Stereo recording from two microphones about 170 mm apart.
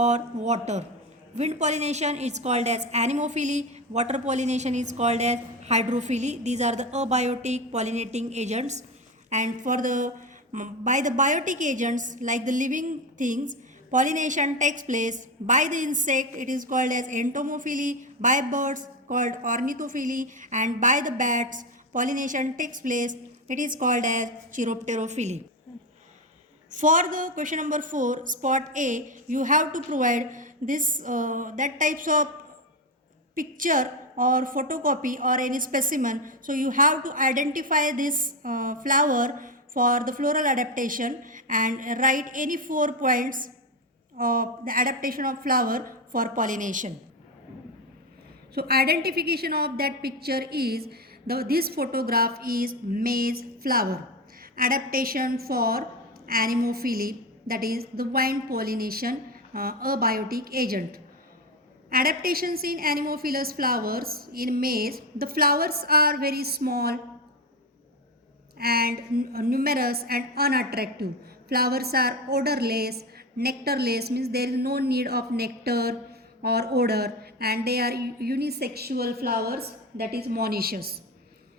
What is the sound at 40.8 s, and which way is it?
A woman's voice, 50° right (ahead or behind).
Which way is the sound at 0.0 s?
40° right (ahead or behind).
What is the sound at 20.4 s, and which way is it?
A woman's voice, 50° right (ahead or behind).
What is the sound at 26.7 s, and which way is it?
A woman's voice, 50° right (ahead or behind).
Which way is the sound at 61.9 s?
60° right (ahead or behind).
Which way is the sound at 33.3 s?
55° right (ahead or behind).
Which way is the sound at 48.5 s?
65° right (ahead or behind).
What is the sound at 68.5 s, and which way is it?
A woman's voice, 65° right (ahead or behind).